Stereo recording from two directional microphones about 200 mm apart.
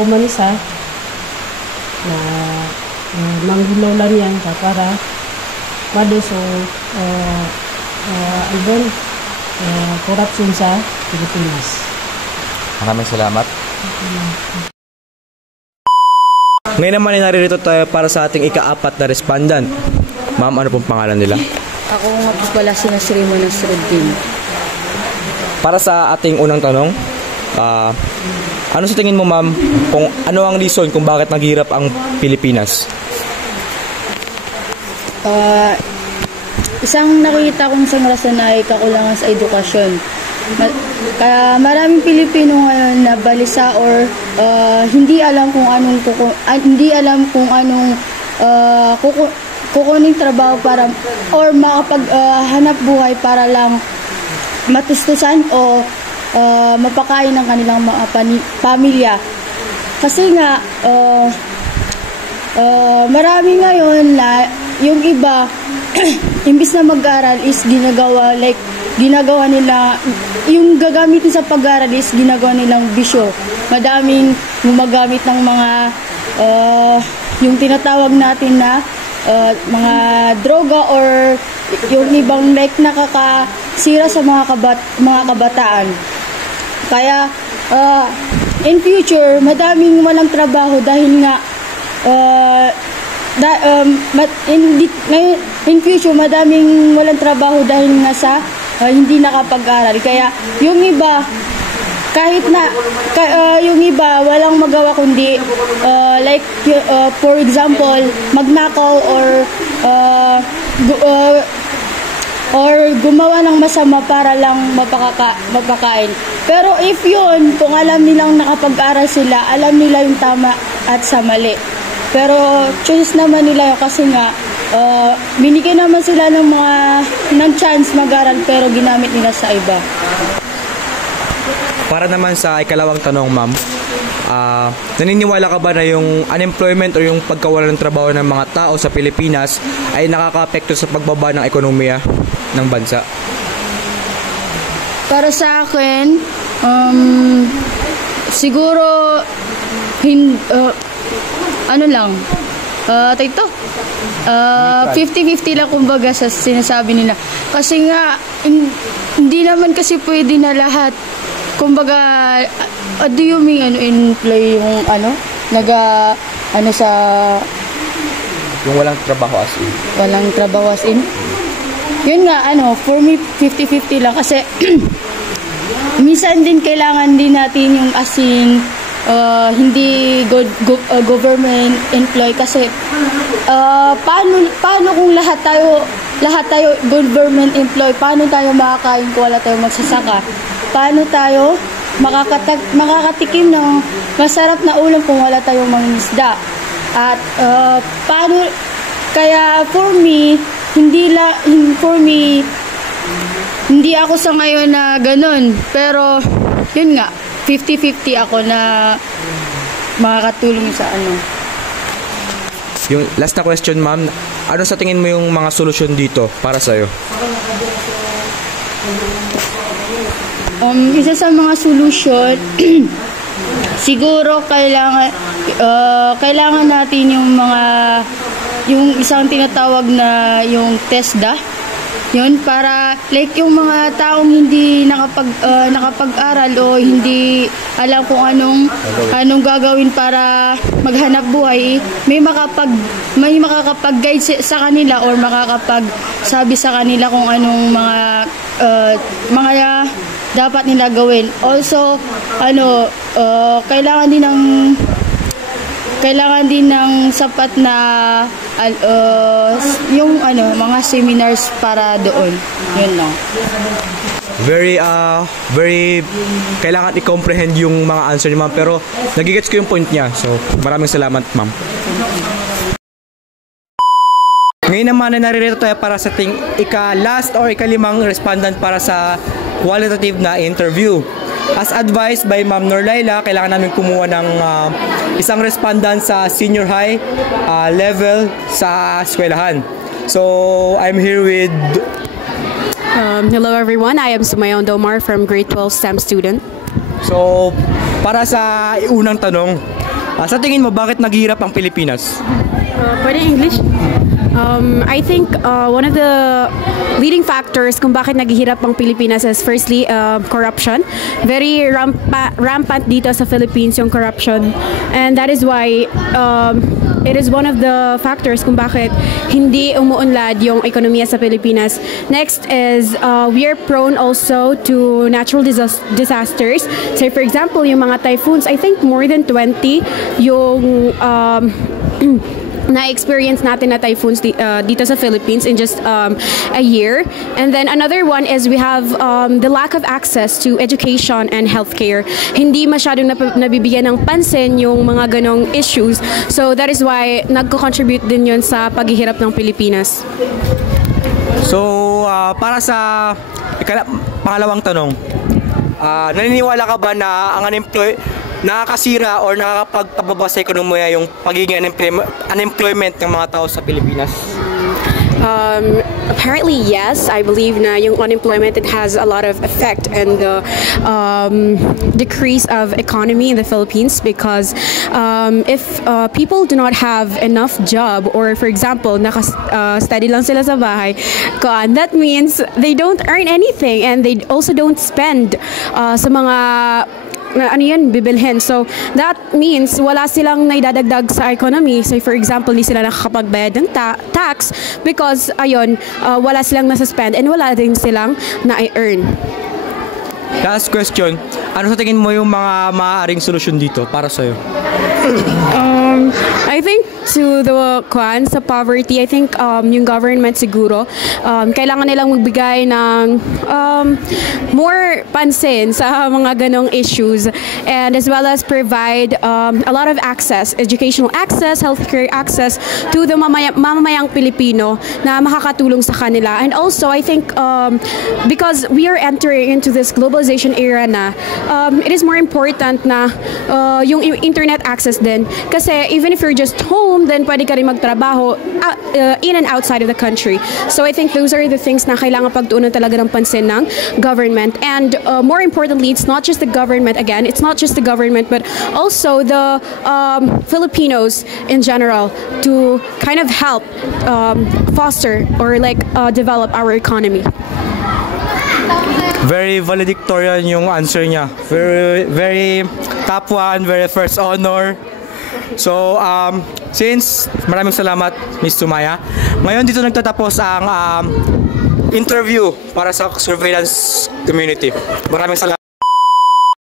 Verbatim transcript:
Umanisa na uh, manggulaw lang yan ka para mado so uh, uh, albon uh, korupsyon sa Pilipinas. Maraming salamat. Okay. Ngayon naman ay naririto tayo para sa ating ika-apat na respondent. Ma'am, ano pong pangalan nila? Ako nga po pala si Nasrima Nasruddin. Para sa ating unang tanong, uh, ano sa tingin mo ma'am, kung ano ang reason kung bakit naghihirap ang Pilipinas? Uh, isang nakikita kong isang rason ay kakulangan sa edukasyon. Kaya maraming Pilipino ngayon na balisa or uh, hindi alam kung anong kuku uh, hindi alam kung anong uh, kuku kukuning trabaho para or makapag uh, hanap buhay para lang matustusan o Uh, mapakain ng kanilang mga pamilya. Kasi nga uh, uh, marami ngayon na yung iba imbis na mag-aral is ginagawa like ginagawa nila yung gagamitin sa pag-aral is ginagawa nilang bisyo. Madaming gumagamit ng mga uh, yung tinatawag natin na uh, mga droga or yung ibang like nakakasira sa mga kabat mga kabataan. Kaya, uh, in future, madaming walang trabaho dahil nga, uh, da, um, in, in future, madaming walang trabaho dahil nga sa uh, hindi nakapag-aral. Kaya, yung iba, kahit na, ka, uh, yung iba, walang magawa kundi, uh, like, uh, for example, magnakaw or, uh, uh, or gumawa ng masama para lang mapakaka, mapakain. Pero if yun, kung alam nilang nakapag-aral sila, alam nila yung tama at sa mali. Pero choice naman nila yun kasi nga, uh, binigyan naman sila ng mga ng chance mag-aral pero ginamit nila sa iba. Para naman sa ikalawang tanong, ma'am, uh, naniniwala ka ba na yung unemployment o yung pagkawala ng trabaho ng mga tao sa Pilipinas ay nakaka-apekto sa pagbaba ng ekonomiya ng bansa? Para sa akin, um, siguro, hin, uh, ano lang, uh, ito, uh, fifty fifty lang kumbaga sa sinasabi nila. Kasi nga, in, hindi naman kasi pwede na lahat. Kumbaga, uh, do you mean ano, in-play yung ano, naga, ano sa... Yung walang trabaho as in. Walang trabaho as in? Yun nga, ano, for me, fifty fifty lang. Kasi, minsan din kailangan din natin yung as in, uh, hindi go, go, uh, government employee. Kasi, uh, paano, paano kung lahat tayo, lahat tayo government employee, paano tayo makakain kung wala tayo magsasaka? Paano tayo makakatag, makakatikim ng masarap na ulam kung wala tayong mangingisda? At, uh, paano, kaya for me, hindi la, for me, hindi ako sa ngayon na ganun. Pero, yun nga, fifty fifty ako na makakatulong sa ano. Yung last na question, ma'am, ano sa tingin mo yung mga solusyon dito para sa'yo? Um, isa sa mga solusyon, siguro kailangan, uh, kailangan natin yung mga yung isang tinatawag na yung TESDA, yun para like yung mga taong hindi nakapag uh, nakapag-aral o hindi alam kung anong gagawin. anong gagawin para maghanap buhay, may makapag may makakapag-guide sa kanila or makakapag-sabi sa kanila kung anong mga uh, mga dapat nila gawin. Also, ano, uh, kailangan din ng Kailangan din ng sapat na uh, yung ano, mga seminars para doon. Yun lang. Very, uh, very, kailangan i-comprehend yung mga answer niya, ma'am. Pero, nagigets ko yung point niya. So, maraming salamat, ma'am. Ngayon naman na naririto tayo para sa ting ika-last or ikalimang respondent para sa qualitative na interview. As advised by Ma'am Norlaila, kailangan namin kumuha ng uh, isang respondent sa senior high uh, level sa eskwelahan. So, I'm here with... Um, hello everyone, I am Sumayon Domar from grade twelve STEM student. So, para sa unang tanong, uh, sa tingin mo, bakit naghihirap ang Pilipinas? Uh, pwede English? Um, I think uh, one of the leading factors kung bakit naghihirap ang Pilipinas is firstly uh, corruption. Very rampa rampant dito sa Philippines yung corruption, and that is why um, it is one of the factors kung bakit hindi umuunlad yung ekonomiya sa Pilipinas. Next is uh, we are prone also to natural dis disasters. Say for example, yung mga typhoons, I think more than twenty yung um, na-experience natin na typhoons di, uh, dito sa Philippines in just um, a year. And then another one is we have um, the lack of access to education and healthcare. Hindi masyadong nap nabibigyan ng pansin yung mga ganong issues. So that is why nagko-contribute din yun sa paghihirap ng Pilipinas. So uh, para sa pangalawang tanong, uh, naniniwala ka ba na ang unemployed nakakasira or nakakapagpababa sa ekonomiya yung pagiging unemployment ng mga tao sa Pilipinas? Um, apparently yes, I believe na yung unemployment, it has a lot of effect in the um, decrease of economy in the Philippines, because um, if uh, people do not have enough job, or for example naka-study uh, lang sila sa bahay, that means they don't earn anything and they also don't spend uh, sa mga ano yan, bibilhin. So, that means wala silang naidadagdag sa economy. So, for example, hindi sila nakakapagbayad ng ta tax because, ayun, uh, wala silang nasa-spend and wala din silang na-earn. Last question, ano sa tingin mo yung mga maaaring solusyon dito para sa'yo? um, I think to the kwan sa poverty, I think um, yung government siguro um, kailangan nilang magbigay ng um, more pansin sa mga ganong issues, and as well as provide um, a lot of access, educational access, healthcare access to the mamaya mamamayang Pilipino na makakatulong sa kanila. And also I think um, because we are entering into this globalization era na, um, it is more important na uh, yung internet access din, kasi even if you're just home, then pwede ka rin magtrabaho uh, uh, in and outside of the country. So I think those are the things na kailangan pagtuunan talaga ng pansin ng government. And uh, more importantly, it's not just the government, again, it's not just the government, but also the um, Filipinos in general to kind of help um, foster or like uh, develop our economy. Very valedictorian yung answer niya. Very, very top one, very first honor. So, um, since maraming salamat, Miss Sumaya. Ngayon dito nagtatapos ang um, interview para sa surveillance community. Maraming salamat.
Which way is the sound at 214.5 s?
55° right (ahead or behind).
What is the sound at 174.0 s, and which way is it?
Speech, 35° right (ahead or behind).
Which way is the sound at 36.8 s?
35° right (ahead or behind).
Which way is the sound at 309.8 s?
45° left (ahead or behind).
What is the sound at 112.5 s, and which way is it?
Speech, 35° right (ahead or behind).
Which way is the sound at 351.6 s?
50° left (ahead or behind).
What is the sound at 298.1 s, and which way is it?
Speech, 30° left (ahead or behind).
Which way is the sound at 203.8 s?
35° right (ahead or behind).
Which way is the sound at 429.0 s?
50° left (ahead or behind).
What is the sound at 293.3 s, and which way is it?
Speech, 60° left (ahead or behind).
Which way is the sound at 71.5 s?
35° right (ahead or behind).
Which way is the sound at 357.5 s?
55° left (ahead or behind).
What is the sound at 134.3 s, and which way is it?
A man's voice, 60° right (ahead or behind).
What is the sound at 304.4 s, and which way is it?
A woman's voice, 50° left (ahead or behind).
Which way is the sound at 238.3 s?
45° right (ahead or behind).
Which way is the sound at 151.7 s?
45° right (ahead or behind).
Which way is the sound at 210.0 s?
40° right (ahead or behind).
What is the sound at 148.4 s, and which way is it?
Speech, 45° right (ahead or behind).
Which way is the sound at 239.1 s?
40° right (ahead or behind).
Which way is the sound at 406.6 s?
55° left (ahead or behind).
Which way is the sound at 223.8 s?
30° right (ahead or behind).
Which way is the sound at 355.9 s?
55° left (ahead or behind).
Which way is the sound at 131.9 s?
45° right (ahead or behind).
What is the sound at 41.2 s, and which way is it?
Speech, 35° right (ahead or behind).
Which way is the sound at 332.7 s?
45° left (ahead or behind).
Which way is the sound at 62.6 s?
35° right (ahead or behind).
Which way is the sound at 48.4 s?
40° right (ahead or behind).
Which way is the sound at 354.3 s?
55° left (ahead or behind).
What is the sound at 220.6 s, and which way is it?
Speech, 35° right (ahead or behind).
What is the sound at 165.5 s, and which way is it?
Speech, 20° right (ahead or behind).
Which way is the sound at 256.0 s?
40° right (ahead or behind).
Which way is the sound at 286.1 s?
50° left (ahead or behind).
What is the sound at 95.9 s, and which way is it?
Speech, 35° right (ahead or behind).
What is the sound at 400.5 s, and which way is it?
A woman's voice, 50° left (ahead or behind).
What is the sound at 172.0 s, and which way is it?
Speech, 25° right (ahead or behind).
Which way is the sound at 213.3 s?
55° right (ahead or behind).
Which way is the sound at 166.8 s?
20° right (ahead or behind).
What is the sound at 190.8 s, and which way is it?
Speech, 30° right (ahead or behind).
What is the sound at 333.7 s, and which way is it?
A woman's voice, 45° left (ahead or behind).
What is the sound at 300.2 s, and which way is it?
A woman's voice, 40° left (ahead or behind).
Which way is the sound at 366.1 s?
50° left (ahead or behind).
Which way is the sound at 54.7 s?
35° right (ahead or behind).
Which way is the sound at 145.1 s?
50° right (ahead or behind).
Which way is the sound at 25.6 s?
25° right (ahead or behind).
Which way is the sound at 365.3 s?
50° left (ahead or behind).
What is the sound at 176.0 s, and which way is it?
Speech, 35° right (ahead or behind).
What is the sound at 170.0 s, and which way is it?
Speech, 25° right (ahead or behind).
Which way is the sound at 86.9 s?
30° right (ahead or behind).